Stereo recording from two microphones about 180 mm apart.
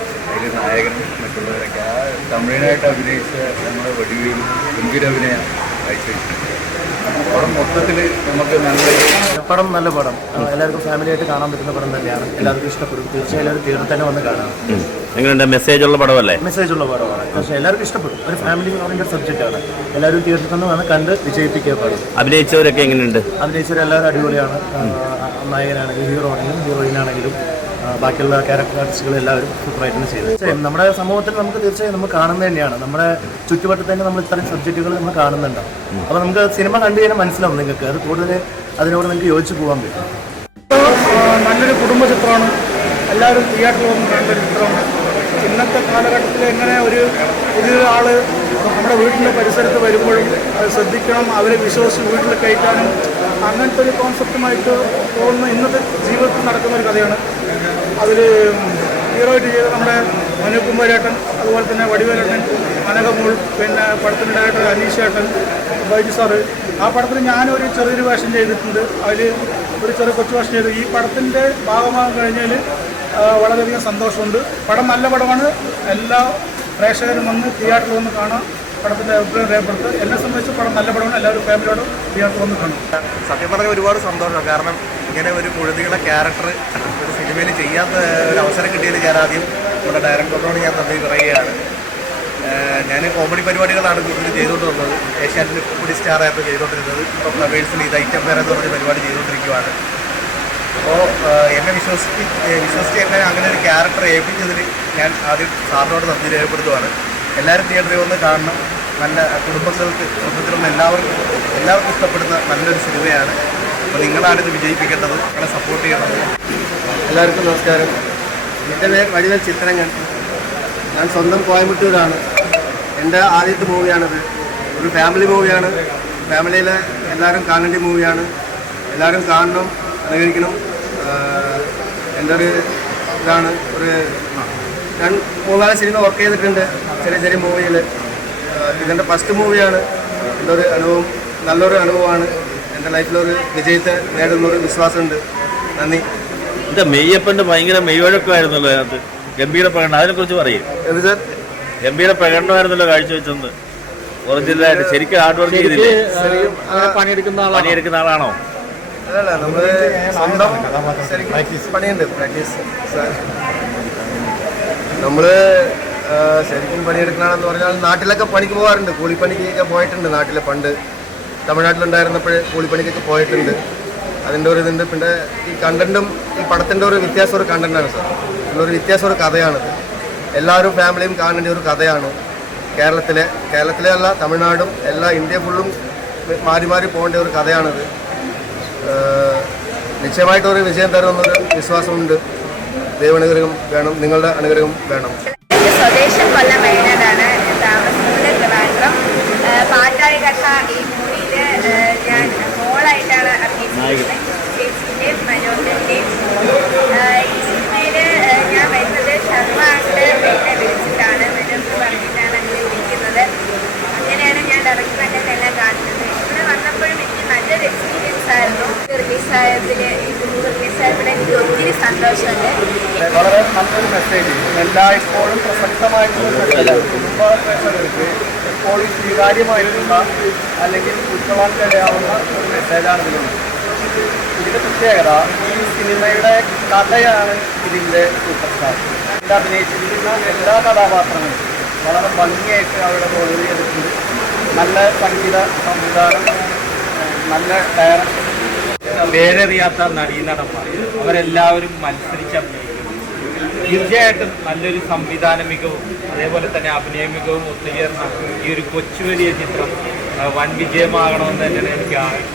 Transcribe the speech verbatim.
അതിൽ നായകനും മറ്റുള്ളവരൊക്കെ ആ തമിഴനായിട്ട് അഭിനയിച്ച നമ്മുടെ വടിവേൽ ഗംഭീരാഭിനയം കാഴ്ചവെച്ചിട്ടുണ്ട്. പടം മൊത്തത്തിൽ നമുക്ക് നല്ലൊരു പടം നല്ല പടം എല്ലാവർക്കും ഫാമിലിയായിട്ട് കാണാൻ പറ്റുന്ന പടം തന്നെയാണ്. എല്ലാവർക്കും ഇഷ്ടപ്പെടും. തീർച്ചയായും എല്ലാവരും തിയേറ്ററിൽ തന്നെ വന്ന് കാണാം. എങ്ങനെയുണ്ട്? മെസ്സേജ് ഉള്ള പടമല്ലേ? മെസ്സേജ് ഉള്ള പടമാണ്. പക്ഷേ എല്ലാവർക്കും ഇഷ്ടപ്പെടും. ഒരു ഫാമിലി ഓറിയന്റഡ് സബ്ജക്റ്റാണ്. എല്ലാവരും തിയേറ്ററിൽ തന്നെ വന്ന് കണ്ട് വിജയിപ്പിക്കുക പടം. അഭിനയിച്ചവരൊക്കെ എങ്ങനെയുണ്ട്? അഭിനയിച്ചവരെല്ലാവരും അടിപൊളിയാണ്. നായകനാണെങ്കിലും ഹീറോ ആണെങ്കിലും ഹീറോയിനാണെങ്കിലും ബാക്കിയുള്ള ക്യാരക്ടർ ആർട്ടിസ്റ്റുകൾ എല്ലാവരും സൂപ്പറായിട്ടാണ് ചെയ്തത്. നമ്മുടെ സമൂഹത്തിൽ നമുക്ക് തീർച്ചയായും നമ്മൾ കാണുന്നത് തന്നെയാണ്. നമ്മുടെ ചുറ്റുവട്ടത്ത് തന്നെ നമ്മൾ ഇത്തരം സബ്ജക്റ്റുകൾ നമ്മൾ കാണുന്നുണ്ടാവും. അപ്പോൾ നമുക്ക് സിനിമ കണ്ടു കഴിഞ്ഞാൽ മനസ്സിലാവും നിങ്ങൾക്ക്. അത് കൂടുതൽ അതിനോട് നിങ്ങൾക്ക് യോജിച്ച് പോകാൻ പറ്റും. നല്ലൊരു കുടുംബ ചിത്രമാണ്. എല്ലാവരും തിയേറ്ററിൽ വന്ന് കാണേണ്ട ഒരു ചിത്രമാണ്. ഇന്നത്തെ കാലഘട്ടത്തിൽ എങ്ങനെ ഒരു പുതിയ ആൾ നമ്മുടെ വീട്ടിൻ്റെ പരിസരത്ത് വരുമ്പോഴും അത് ശ്രദ്ധിക്കണം, അവരെ വിശ്വസിച്ച് വീട്ടിൽ കയറ്റാനും അങ്ങനത്തെ ഒരു കോൺസെപ്റ്റുമായിട്ട് പോകുന്ന ഇന്നത്തെ ജീവിതത്തിൽ നടക്കുന്ന ഒരു കഥയാണ്. അതിൽ ഹീറോയിട്ട് ചെയ്ത നമ്മുടെ മനുകുമാരേട്ടൻ, അതുപോലെ തന്നെ വടിവേലേട്ടൻ, അനകമൂൾ, പിന്നെ പടത്തിൻ്റെ ഡയറക്ടർ അനീഷേട്ടൻ, ബൈജു സാറ്. ആ പടത്തിൽ ഞാനൊരു ചെറിയൊരു വേഷം ചെയ്തിട്ടുണ്ട്. അതിൽ ഒരു ചെറിയ കൊച്ചു വേഷം ചെയ്തു. ഈ പടത്തിൻ്റെ ഭാഗമാകാൻ കഴിഞ്ഞാൽ വളരെയധികം സന്തോഷമുണ്ട്. പടം നല്ല പടമാണ്. എല്ലാ പ്രേക്ഷകരും വന്ന് തിയേറ്ററിൽ വന്ന് കാണാം. പടത്തിൻ്റെ അഭിപ്രായം രേഖപ്പെടുത്തുക. എന്നെ സംബന്ധിച്ച് പടം നല്ല പടമാണ്. എല്ലാവരും ഫാമിലിയോടും തിയേറ്ററിൽ വന്ന് കാണും. സത്യം പറഞ്ഞാൽ ഒരുപാട് സന്തോഷമാണ്. കാരണം ഇങ്ങനെ ഒരു മുഴുതികളുടെ ക്യാരക്ടർ ഒരു സിനിമയിൽ ചെയ്യാത്ത ഒരു അവസരം കിട്ടിയതിൽ ഞാൻ ആദ്യം നമ്മുടെ ഡയറക്ടറോട് ഞാൻ നന്ദി പറയുകയാണ്. ഞാൻ കോമഡി പരിപാടികളാണ് കൂടുതൽ ചെയ്തുകൊണ്ട് വന്നത്. ഏഷ്യാനെറ്റിൽ കൂടി സ്റ്റാറായിരുന്നു ചെയ്തുകൊണ്ടിരുന്നത്. ഇപ്പോൾ ഫ്ലവേഴ്സിൽ ഇത് ഐറ്റം പേർ എന്ന് പറഞ്ഞ പരിപാടി ചെയ്തുകൊണ്ടിരിക്കുകയാണ്. അപ്പോൾ എന്നെ വിശ്വസിച്ച് വിശ്വസിച്ച് എന്നെ അങ്ങനെ ഒരു ക്യാരക്ടർ ഏൽപ്പിച്ചതിൽ ഞാൻ ആദ്യം സാറിനോട് നന്ദി രേഖപ്പെടുത്തുകയാണ്. എല്ലാവരും തിയേറ്ററിൽ വന്ന് കാണണം. നല്ല കുടുംബങ്ങൾക്ക് കുടുംബത്തിലുള്ള എല്ലാവർക്കും എല്ലാവർക്കും ഇഷ്ടപ്പെടുന്ന നല്ലൊരു സിനിമയാണ്. അപ്പോൾ നിങ്ങളാണിത് വിജയിപ്പിക്കേണ്ടത്. നിങ്ങളെ സപ്പോർട്ട് ചെയ്യണം. എല്ലാവർക്കും നമസ്കാരം. എൻ്റെ പേര് വടിവേൽ ചിത്രങ്ങൾ. ഞാൻ സ്വന്തം കോയമ്പത്തൂരാണ്. എൻ്റെ ആദ്യത്തെ മൂവിയാണിത്. ഒരു ഫാമിലി മൂവിയാണ്. ഫാമിലിയിലെ എല്ലാവരും കാണേണ്ട മൂവിയാണ്. എല്ലാവരും കാണണം, അനുകരിക്കണം. എൻ്റെ ഒരു ഇതാണ്. ഒരു ഞാൻ മൂന്നാല് സിനിമ വർക്ക് ചെയ്തിട്ടുണ്ട് ചെറിയ ചെറിയ മൂവിയിൽ. ഇതെൻ്റെ ഫസ്റ്റ് മൂവിയാണ്. എൻ്റെ ഒരു അനുഭവം നല്ലൊരു അനുഭവമാണ്. എൻ്റെ ലൈഫിലൊരു വിജയത്തെ നേടുന്നൊരു വിശ്വാസമുണ്ട്. നന്ദി. എൻ്റെ മെയ്യപ്പൻ്റെ ഭയങ്കര മെയ്വഴക്കമായിരുന്നല്ലോ അതിനകത്ത്. ഗംഭീര പ്രകടനം. അതിനെക്കുറിച്ച് പറയും. എന്ത് സാർ? ഗംഭീര പ്രകടനമായിരുന്നല്ലോ കാഴ്ചവെച്ചത്. ഒറിജിനലായിട്ട് ശരിക്കും ഹാർഡ് വർക്ക് ചെയ്തില്ലേ? പണിയെടുക്കുന്ന പണിയെടുക്കുന്ന ആളാണോ? അല്ലല്ല, നമ്മൾ സ്വന്തം പണിയുണ്ട്. പ്രാക്ടീസ് നമ്മൾ ശരിക്കും പണിയെടുക്കണമെന്ന് പറഞ്ഞാൽ നാട്ടിലൊക്കെ പണിക്ക് പോകാറുണ്ട്. കൂലിപ്പണിക്കൊക്കെ പോയിട്ടുണ്ട്. നാട്ടിലെ പണ്ട് തമിഴ്നാട്ടിലുണ്ടായിരുന്നപ്പോൾ കൂലിപ്പണിക്കൊക്കെ പോയിട്ടുണ്ട്. അതിൻ്റെ ഒരു ഇതുണ്ട്. പിന്നെ ഈ കണ്ടന്റും ഈ പടത്തിൻ്റെ ഒരു വ്യത്യാസം ഒരു കണ്ടന്റാണ് സാർ. ഇതിലൊരു വ്യത്യാസം ഒരു കഥയാണിത്. എല്ലാവരും ഫാമിലിയും കാണേണ്ട ഒരു കഥയാണ്. കേരളത്തിലെ കേരളത്തിലെ അല്ല തമിഴ്നാടും എല്ലാ ഇന്ത്യ ഫുള്ളും മാറി മാറി പോകേണ്ട ഒരു കഥയാണിത്. നിശ്ചയമായിട്ടൊരു വിജയം തരുമെന്നൊരു വിശ്വാസമുണ്ട്. ദൈവാനുഗ്രഹം വേണം, നിങ്ങളുടെ അനുഗ്രഹം വേണം. സ്വദേശം കൊല്ലം വയനാടാണ്. താമസിക്കുന്നത് ട്രിവാൻഡ്രം. പാട്ടാളി കഥ ഈ മൂവിയിൽ ഞാൻ മോളായിട്ടാണ് അഭിനയിച്ചിട്ടുള്ളത്. ചേച്ചിൻ്റെയും മനോജൻ്റെയും. ഈ സിനിമയിൽ ഞാൻ വരുന്നത് ശർമ്മ എന്നെ വിളിച്ചിട്ടാണ്, മനോജ് പറഞ്ഞിട്ടാണ് അങ്ങനെ വിളിക്കുന്നത്. അങ്ങനെയാണ് ഞാൻ ഡയറക്ടറിനെ തന്നെ കാണുന്നത്. ഇവിടെ വന്നപ്പോഴും എനിക്ക് നല്ലൊരു എക്സ്പീരിയൻസ് ആയിരുന്നു. റിലീസായതിൽ റിലീസായപ്പോൾ എനിക്ക് ഒത്തിരി സന്തോഷമുണ്ട്. വളരെ നല്ലൊരു മെസ്സേജ്. എല്ലാ ഇപ്പോഴും പ്രസക്തമായിട്ടുള്ള മെസ്സേജ് കുടുംബ പ്രേക്ഷകർക്ക് എപ്പോഴും സ്വീകാര്യമായിട്ടുള്ള അല്ലെങ്കിൽ ഉൾക്കൊള്ളാൻ കഴിയാവുന്ന ഒരു മെസ്സേജാണ് ഇതിലുള്ളത്. ഇതിൻ്റെ പ്രത്യേകത ഈ സിനിമയുടെ കഥയാണ് ഇതിൻ്റെ സൂപ്പർ സ്റ്റാർ. ഇതിൽ അഭിനയിച്ചിരിക്കുന്ന എല്ലാ കഥാപാത്രങ്ങളും വളരെ ഭംഗിയായിട്ട് അവരുടെ റോൾ ചെയ്തിട്ടുണ്ട്. നല്ല സംഗീത സംവിധാനം, നല്ല ഡയറക്ഷൻ. പേരറിയാത്ത നടീനടന്മാർ അവരെല്ലാവരും മത്സരിച്ച് അഭിനയിക്കുന്നു. തീർച്ചയായിട്ടും നല്ലൊരു സംവിധാന മികവും അതേപോലെ തന്നെ അഭിനയ മികവും ഒത്തുചേർന്ന ഈ ഒരു കൊച്ചു വലിയ ചിത്രം വൻ വിജയമാകണമെന്ന് തന്നെയാണ് എനിക്ക്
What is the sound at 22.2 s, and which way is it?
A man's voice, 10° left (ahead or behind).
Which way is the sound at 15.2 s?
10° left (ahead or behind).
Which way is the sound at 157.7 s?
10° left (ahead or behind).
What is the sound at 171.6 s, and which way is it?
Speech, centre (ahead or behind).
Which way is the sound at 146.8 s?
15° left (ahead or behind).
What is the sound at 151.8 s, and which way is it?
A man's voice, 5° left (ahead or behind).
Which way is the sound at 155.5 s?
20° right (ahead or behind).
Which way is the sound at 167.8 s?
Centre (ahead or behind).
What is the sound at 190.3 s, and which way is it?
Speech, centre (ahead or behind).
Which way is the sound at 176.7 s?
Centre (ahead or behind).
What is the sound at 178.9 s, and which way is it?
Speech, centre (ahead or behind).